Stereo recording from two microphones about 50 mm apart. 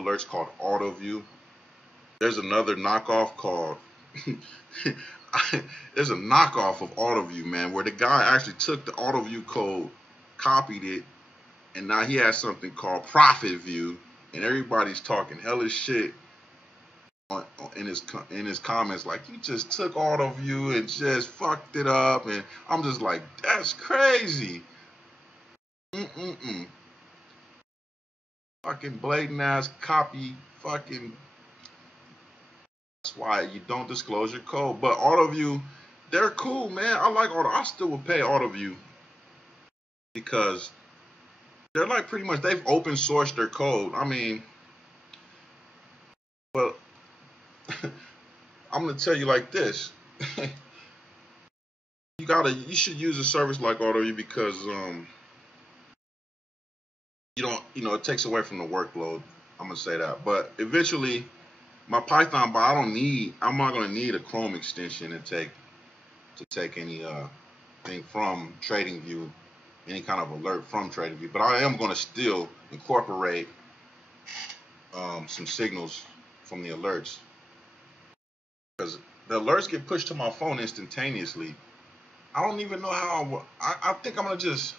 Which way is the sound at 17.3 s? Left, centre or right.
Centre.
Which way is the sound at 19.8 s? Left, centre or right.
Centre.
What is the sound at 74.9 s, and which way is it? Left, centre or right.
Speech, centre.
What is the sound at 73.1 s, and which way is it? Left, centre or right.
Speech, centre.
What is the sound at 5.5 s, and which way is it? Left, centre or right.
A man's voice, centre.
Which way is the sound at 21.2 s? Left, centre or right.
Centre.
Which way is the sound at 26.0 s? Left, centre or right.
Centre.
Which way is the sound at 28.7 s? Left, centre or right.
Centre.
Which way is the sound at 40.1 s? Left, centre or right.
Centre.